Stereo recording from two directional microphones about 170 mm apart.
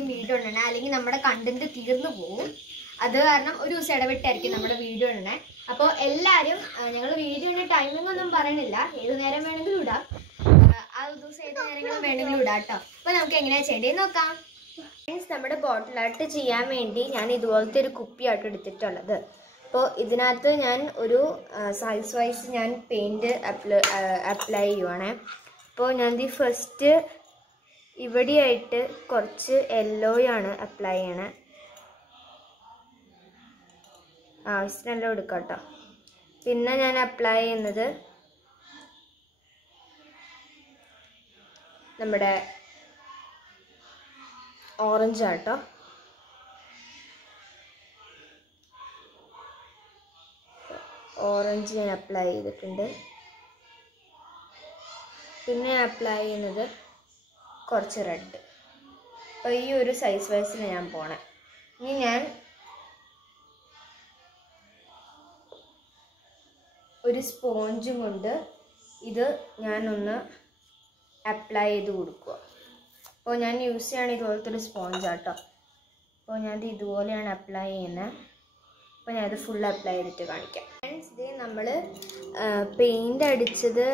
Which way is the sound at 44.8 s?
30° left (ahead or behind).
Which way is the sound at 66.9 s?
25° left (ahead or behind).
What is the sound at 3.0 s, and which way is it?
A woman's voice, 15° left (ahead or behind).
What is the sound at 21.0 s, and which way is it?
A woman's voice, 20° left (ahead or behind).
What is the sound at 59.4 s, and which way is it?
A woman's voice, 10° left (ahead or behind).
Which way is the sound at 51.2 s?
30° left (ahead or behind).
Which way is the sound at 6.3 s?
35° left (ahead or behind).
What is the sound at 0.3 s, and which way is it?
A woman's voice, 15° left (ahead or behind).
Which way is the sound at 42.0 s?
25° left (ahead or behind).